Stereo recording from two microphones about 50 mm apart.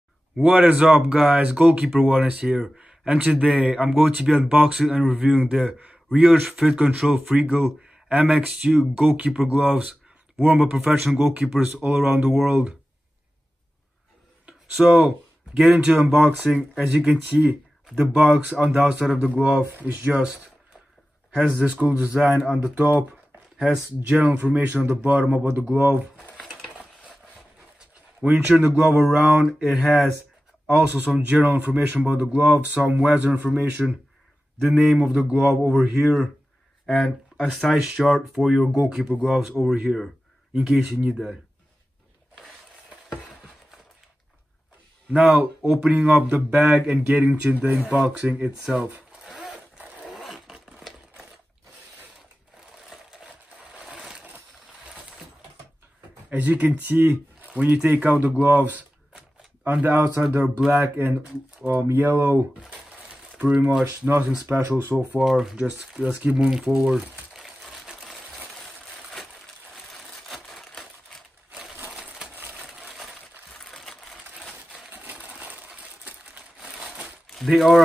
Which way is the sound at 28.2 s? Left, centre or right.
Right.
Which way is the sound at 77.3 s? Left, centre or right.
Centre.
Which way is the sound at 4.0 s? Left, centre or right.
Right.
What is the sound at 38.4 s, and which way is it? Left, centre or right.
Speech, centre.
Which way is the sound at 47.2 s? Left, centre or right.
Right.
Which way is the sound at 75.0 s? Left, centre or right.
Right.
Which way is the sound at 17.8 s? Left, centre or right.
Centre.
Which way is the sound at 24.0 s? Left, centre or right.
Right.